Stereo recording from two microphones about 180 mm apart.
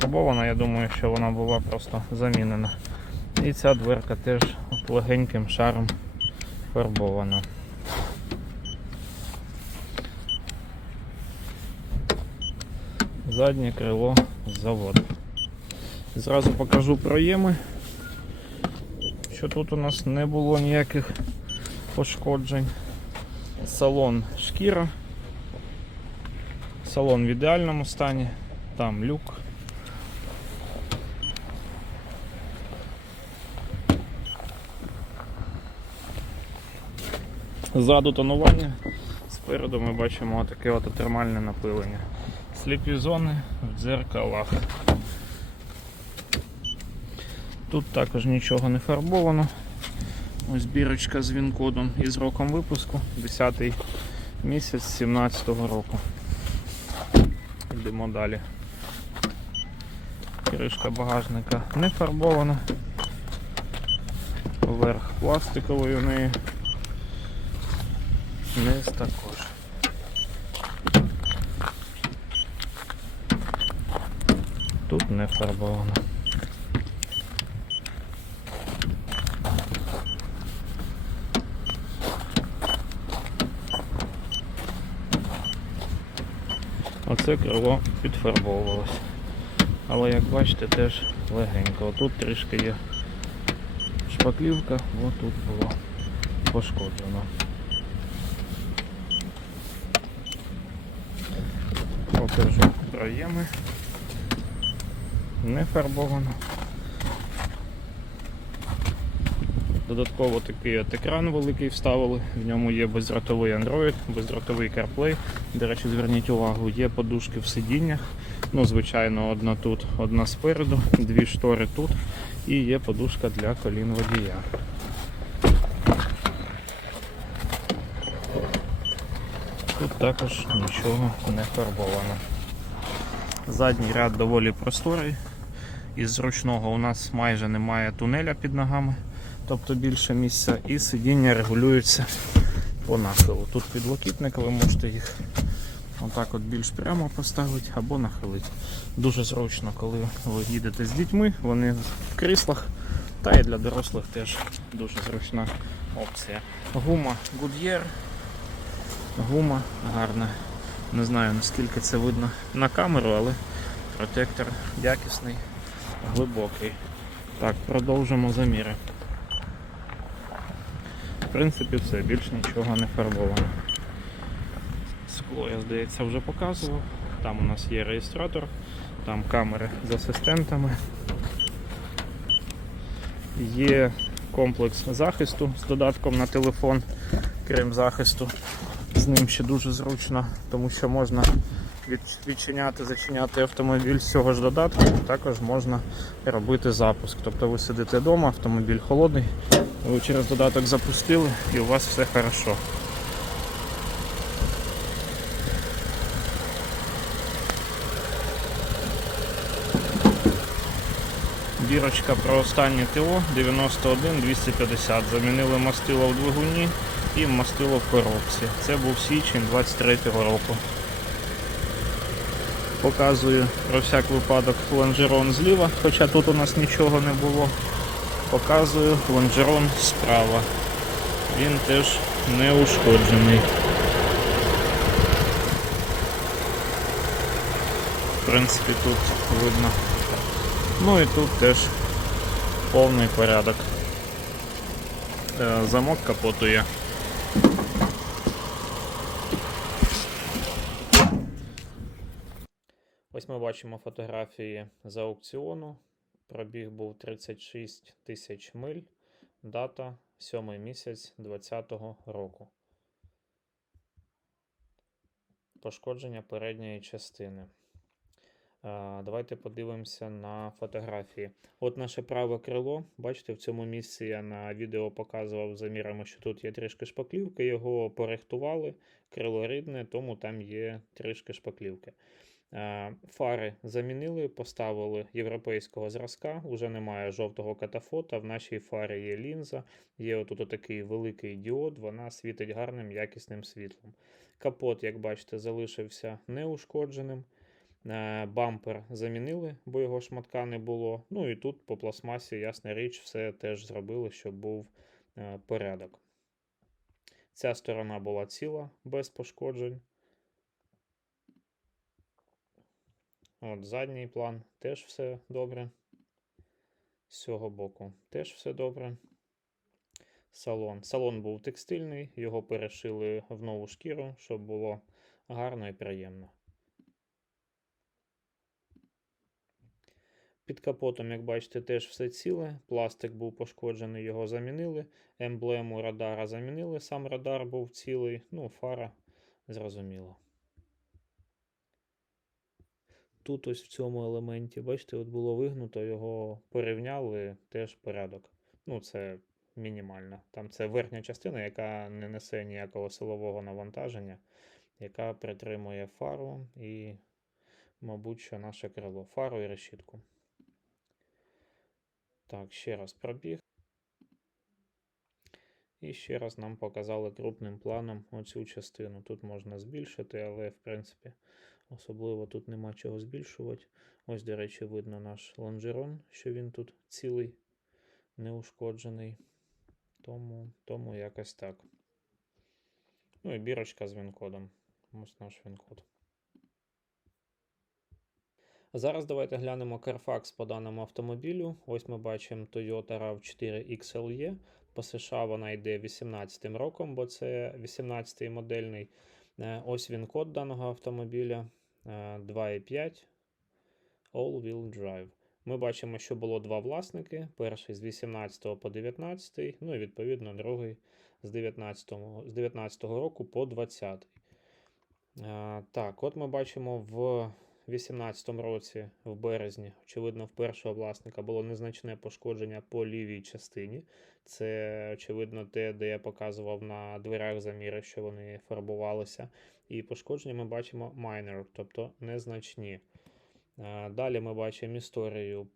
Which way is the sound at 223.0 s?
20° left (ahead or behind).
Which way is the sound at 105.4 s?
Centre (ahead or behind).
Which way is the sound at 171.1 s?
15° right (ahead or behind).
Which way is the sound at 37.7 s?
40° right (ahead or behind).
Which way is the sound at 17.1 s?
20° right (ahead or behind).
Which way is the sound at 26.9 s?
5° right (ahead or behind).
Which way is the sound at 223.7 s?
5° left (ahead or behind).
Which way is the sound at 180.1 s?
5° left (ahead or behind).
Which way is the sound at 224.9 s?
30° left (ahead or behind).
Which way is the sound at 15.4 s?
20° left (ahead or behind).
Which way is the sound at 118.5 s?
Centre (ahead or behind).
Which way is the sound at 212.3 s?
Centre (ahead or behind).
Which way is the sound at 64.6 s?
10° left (ahead or behind).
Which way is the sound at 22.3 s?
Centre (ahead or behind).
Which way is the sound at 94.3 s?
5° left (ahead or behind).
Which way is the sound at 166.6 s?
10° right (ahead or behind).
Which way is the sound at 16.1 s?
Centre (ahead or behind).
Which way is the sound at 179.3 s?
15° right (ahead or behind).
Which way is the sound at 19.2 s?
Centre (ahead or behind).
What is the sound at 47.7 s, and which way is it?
Speech, centre (ahead or behind).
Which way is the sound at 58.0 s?
5° right (ahead or behind).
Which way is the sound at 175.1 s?
5° right (ahead or behind).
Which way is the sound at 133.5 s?
15° left (ahead or behind).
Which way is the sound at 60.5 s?
Centre (ahead or behind).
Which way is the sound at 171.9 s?
Centre (ahead or behind).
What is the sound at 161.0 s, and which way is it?
Speech, 5° left (ahead or behind).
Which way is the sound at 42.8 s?
5° right (ahead or behind).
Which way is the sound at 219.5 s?
15° left (ahead or behind).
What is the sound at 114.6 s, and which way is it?
Speech, 5° right (ahead or behind).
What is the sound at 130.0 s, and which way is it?
Speech, centre (ahead or behind).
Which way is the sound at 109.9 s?
10° right (ahead or behind).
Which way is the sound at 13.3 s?
Centre (ahead or behind).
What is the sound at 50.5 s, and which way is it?
Speech, centre (ahead or behind).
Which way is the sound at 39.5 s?
5° right (ahead or behind).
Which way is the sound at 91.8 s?
Centre (ahead or behind).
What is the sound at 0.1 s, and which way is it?
Speech, centre (ahead or behind).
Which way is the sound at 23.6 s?
10° right (ahead or behind).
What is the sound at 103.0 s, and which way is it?
Speech, 5° right (ahead or behind).